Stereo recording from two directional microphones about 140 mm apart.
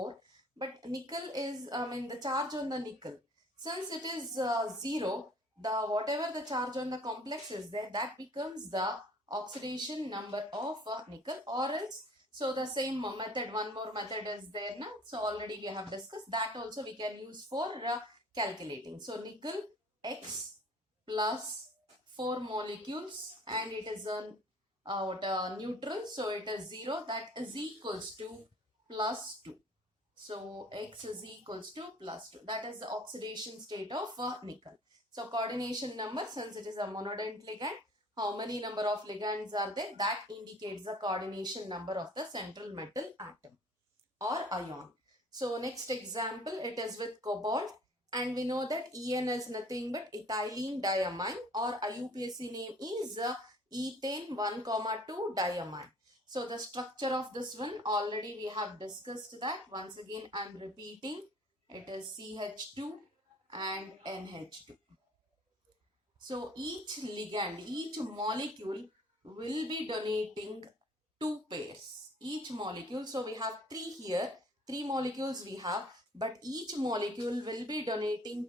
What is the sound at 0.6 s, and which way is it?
A woman's voice, 30° right (ahead or behind).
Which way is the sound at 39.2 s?
30° right (ahead or behind).